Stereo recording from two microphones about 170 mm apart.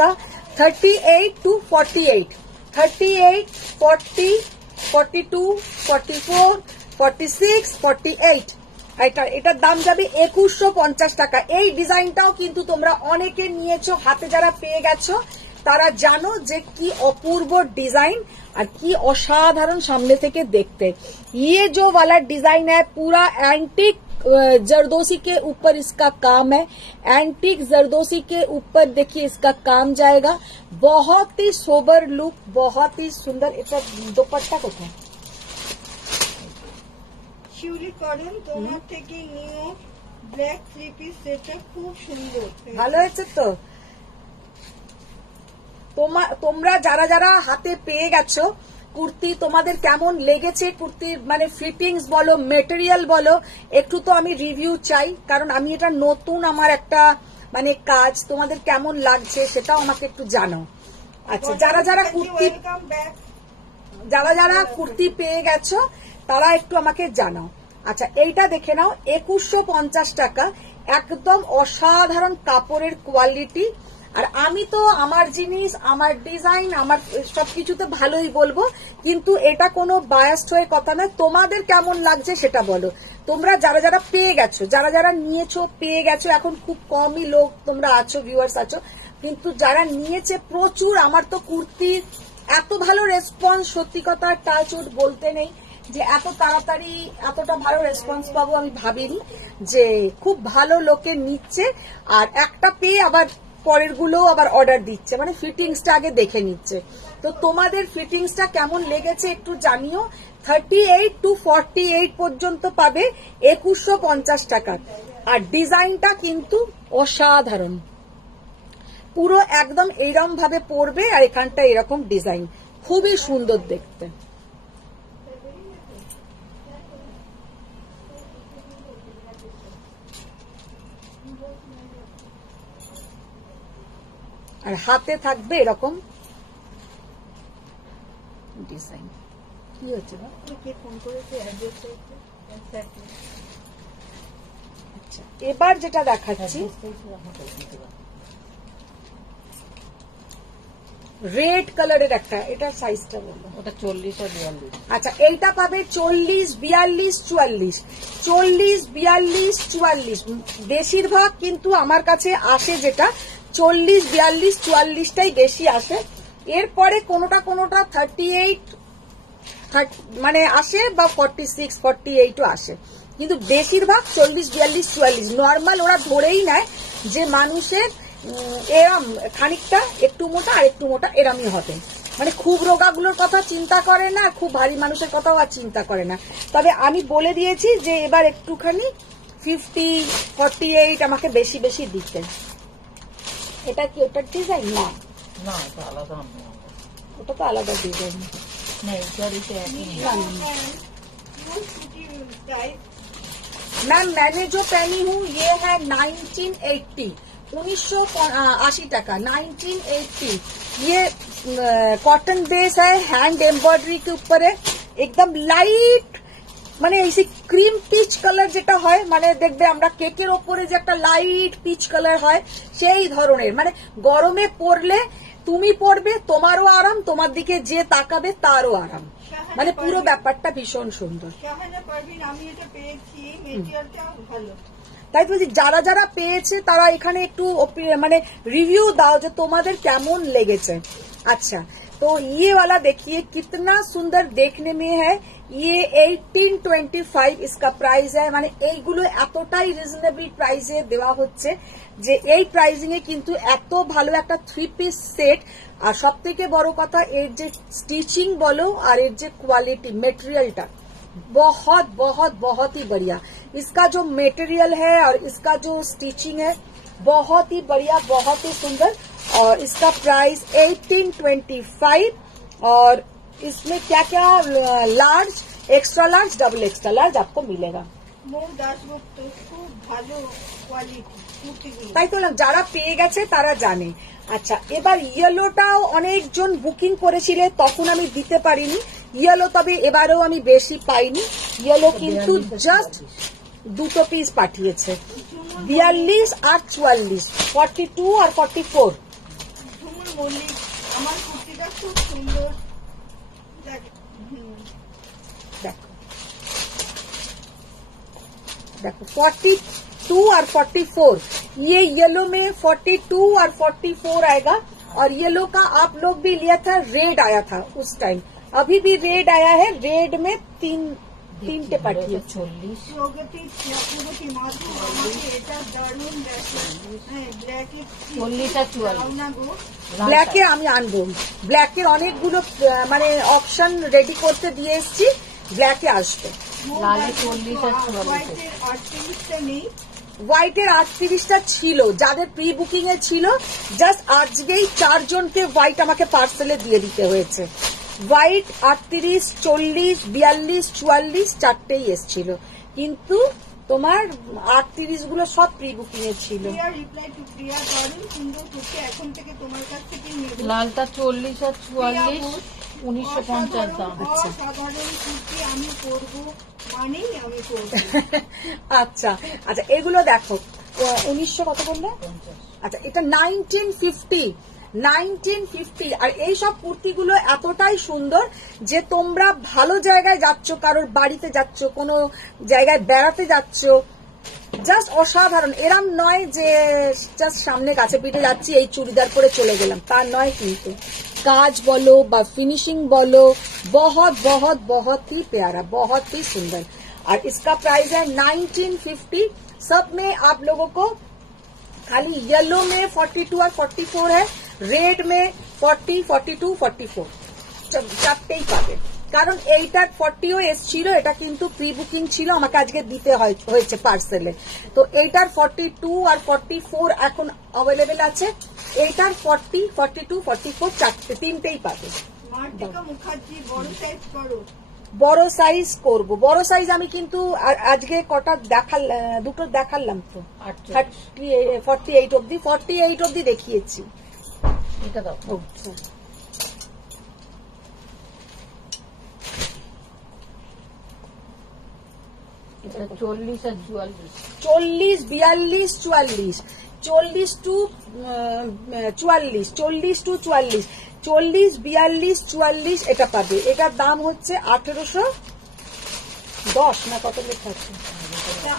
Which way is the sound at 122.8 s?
20° right (ahead or behind).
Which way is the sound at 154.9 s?
10° right (ahead or behind).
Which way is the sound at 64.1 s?
15° right (ahead or behind).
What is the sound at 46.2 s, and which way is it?
Speech, 10° right (ahead or behind).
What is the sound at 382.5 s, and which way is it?
A woman's voice, 10° right (ahead or behind).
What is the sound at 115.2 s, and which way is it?
A woman's voice, 15° right (ahead or behind).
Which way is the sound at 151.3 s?
15° right (ahead or behind).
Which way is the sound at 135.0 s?
15° right (ahead or behind).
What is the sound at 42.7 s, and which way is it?
Speech, 15° right (ahead or behind).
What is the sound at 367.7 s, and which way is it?
Speech, 20° right (ahead or behind).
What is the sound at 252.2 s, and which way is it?
Speech, 15° right (ahead or behind).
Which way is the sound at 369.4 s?
15° right (ahead or behind).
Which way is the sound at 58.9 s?
15° right (ahead or behind).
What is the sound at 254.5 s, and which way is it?
Speech, 20° right (ahead or behind).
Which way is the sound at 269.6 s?
15° right (ahead or behind).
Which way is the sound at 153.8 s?
Centre (ahead or behind).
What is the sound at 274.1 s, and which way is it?
Speech, 15° right (ahead or behind).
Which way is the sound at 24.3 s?
25° right (ahead or behind).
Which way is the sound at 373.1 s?
20° right (ahead or behind).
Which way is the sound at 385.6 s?
15° right (ahead or behind).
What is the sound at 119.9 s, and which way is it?
A woman's voice, 15° right (ahead or behind).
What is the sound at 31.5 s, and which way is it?
Speech, 20° right (ahead or behind).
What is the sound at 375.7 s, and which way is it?
A woman's voice, 10° right (ahead or behind).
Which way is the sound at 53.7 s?
15° right (ahead or behind).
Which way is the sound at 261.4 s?
15° right (ahead or behind).